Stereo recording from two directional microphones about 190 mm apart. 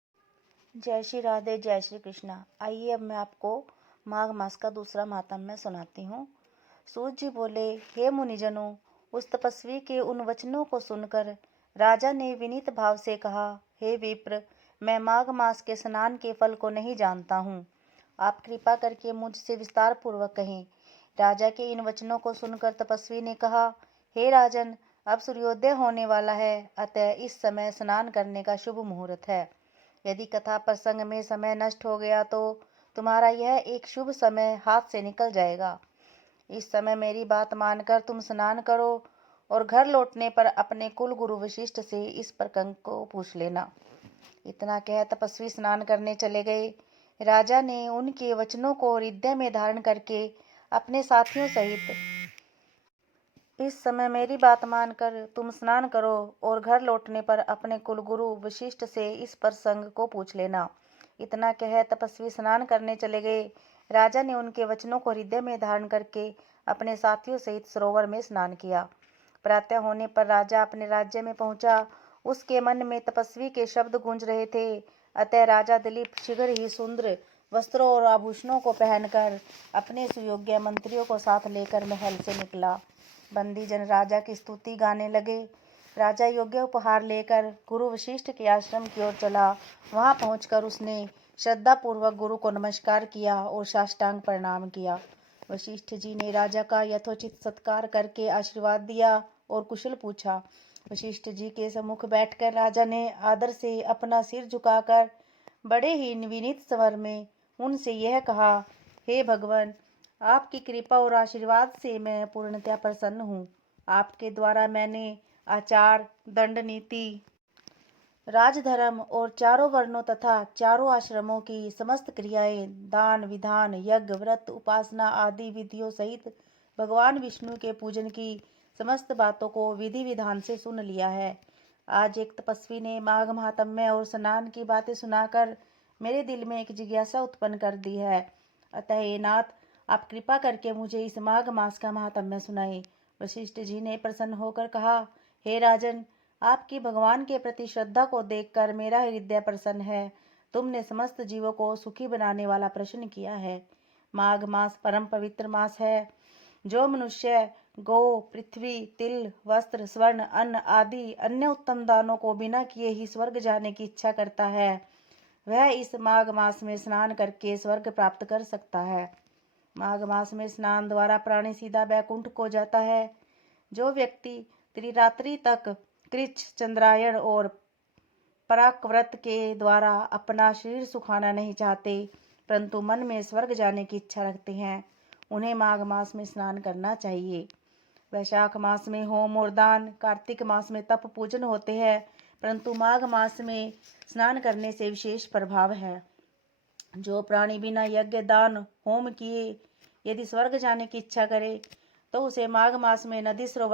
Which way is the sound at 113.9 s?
30° right (ahead or behind).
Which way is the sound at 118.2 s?
25° right (ahead or behind).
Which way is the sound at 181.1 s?
30° right (ahead or behind).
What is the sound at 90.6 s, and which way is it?
A woman's voice, 20° right (ahead or behind).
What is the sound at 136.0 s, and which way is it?
A woman's voice, 25° right (ahead or behind).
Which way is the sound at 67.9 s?
15° right (ahead or behind).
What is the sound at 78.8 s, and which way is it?
Speech, 15° right (ahead or behind).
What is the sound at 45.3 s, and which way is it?
A woman's voice, 20° right (ahead or behind).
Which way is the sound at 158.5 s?
35° right (ahead or behind).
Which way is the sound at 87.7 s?
Centre (ahead or behind).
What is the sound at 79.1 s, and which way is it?
Speech, 35° right (ahead or behind).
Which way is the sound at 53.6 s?
15° right (ahead or behind).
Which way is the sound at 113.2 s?
30° right (ahead or behind).